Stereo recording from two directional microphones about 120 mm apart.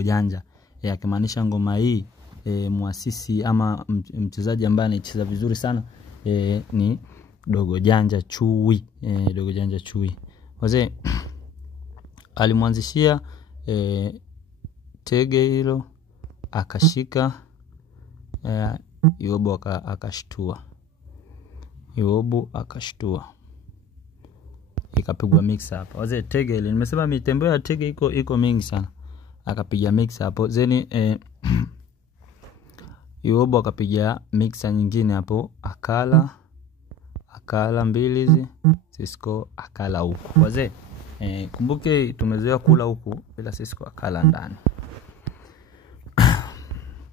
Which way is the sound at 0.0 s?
25° left (ahead or behind).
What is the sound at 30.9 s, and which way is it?
Speech, 40° left (ahead or behind).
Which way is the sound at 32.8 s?
30° left (ahead or behind).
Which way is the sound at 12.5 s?
35° left (ahead or behind).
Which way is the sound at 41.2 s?
50° left (ahead or behind).